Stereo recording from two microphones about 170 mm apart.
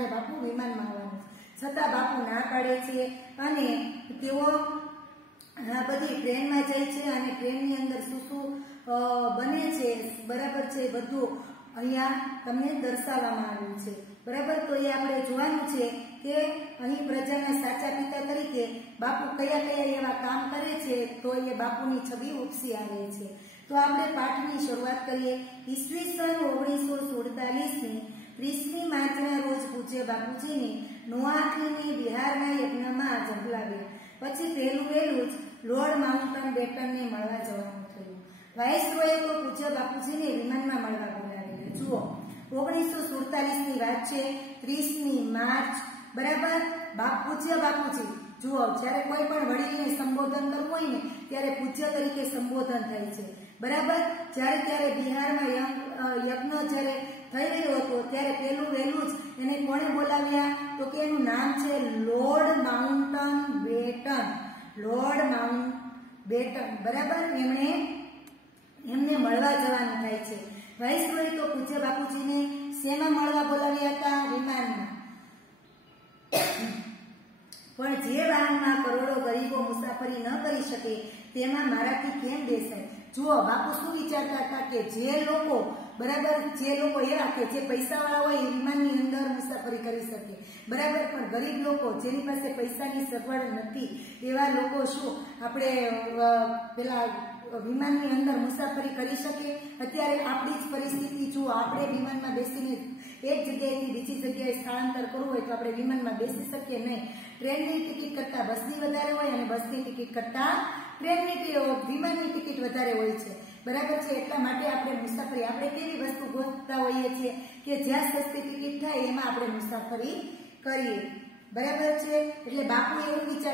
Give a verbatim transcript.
બાપુ વિમાનમાં આવવાનું, છતાં બાપુ ના પાડે છે અને તેઓ આ બધી ટ્રેનમાં જાય છે અને ટ્રેનની અંદર શું શું બને છે બરાબર છે બધું અહીંયા તમને દર્શાવવામાં આવ્યું છે બરાબર. તો એ આપણે જોવાનું છે કે અહીં પ્રજાના સાચા પિતા તરીકે બાપુ કયા કયા એવા કામ કરે છે તો એ બાપુની છબી ઉપસી આવે છે. તો આપણે પાઠની શરૂઆત કરીએ. ઈસવીસન ઓગણીસો સુડતાલીસ ની ત્રીસમી માર્ચના રોજ પૂજ્ય બાપુજીની નોઆખીની બિહારના યજ્ઞમાં ઝંપલાવ્યા. પછી પહેલું વહેલું જ લોર્ડ માઉન્ટન બેટનને મળવા જવાનું થયું. વાઇસરોયે તો પૂજ્ય બાપુજીને વિમાનમાં મળવા બોલાવ્યા. જુઓ, ઓગણીસો સુડતાલીસ ની વાત છે, ત્રીસમી માર્ચ બરાબર. પૂજ્ય બાપુજી જુઓ, જયારે કોઈ પણ વડીલને સંબોધન કરવું હોય ને ત્યારે પૂજ્ય તરીકે સંબોધન થાય છે બરાબર. જયારે ત્યારે બિહારમાં યજ્ઞ જયારે થઈ રહ્યો હતો ત્યારે પેલું વહેલું જ એને કોણે બોલાવ્યા તો કે એનું નામ છે lord માઉન્ટન batten. Lord mount batten બરાબર. એમણે એમને મળવા જવાનું થાય છે. વાઇસરોયે તો પૂજ્ય બાપુજીને શેમાં મળવા બોલાવ્યા હતા? વિમાનમાં. પણ જે વાહનમાં કરોડો ગરીબો મુસાફરી ન કરી શકે તેમાં મારાથી કેમ બેસાય? જુઓ, બાપુ શું વિચારતા હતા કે જે લોકો બરાબર જે લોકો એવા કે જે પૈસાવાળા હોય એ વિમાનની અંદર મુસાફરી કરી શકે બરાબર, પણ ગરીબ લોકો જેની પાસે પૈસાની સગવડ નથી એવા લોકો શું આપણે પેલા વિમાનની અંદર મુસાફરી કરી શકે? અત્યારે આપણી જ પરિસ્થિતિ જુઓ, આપણે વિમાનમાં બેસીને એક જગ્યાએથી બીજી જગ્યાએ સ્થળાંતર કરવું હોય તો આપણે વિમાનમાં બેસી શકીએ નહીં. ટ્રેનની ટિકિટ કરતા બસની વધારે હોય અને બસની ટિકિટ કરતા ટ્રેનની વિમાનની ટિકિટ વધારે હોય છે બરાબર છે. એટલા માટે આપણે મુસાફરી આપણે કેવી વસ્તુ ગોતતા હોઈએ છીએ કે જ્યાં સસ્તી ટિકિટ થાય એમાં આપણે મુસાફરી કરીએ બરાબર છે. એટલે બાપુ એવું વિચાર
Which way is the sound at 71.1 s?
10° left (ahead or behind).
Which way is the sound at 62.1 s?
15° left (ahead or behind).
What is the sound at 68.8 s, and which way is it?
A woman's voice, 15° left (ahead or behind).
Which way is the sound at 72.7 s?
20° left (ahead or behind).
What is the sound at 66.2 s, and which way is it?
A woman's voice, 15° left (ahead or behind).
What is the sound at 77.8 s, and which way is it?
A woman's voice, 15° left (ahead or behind).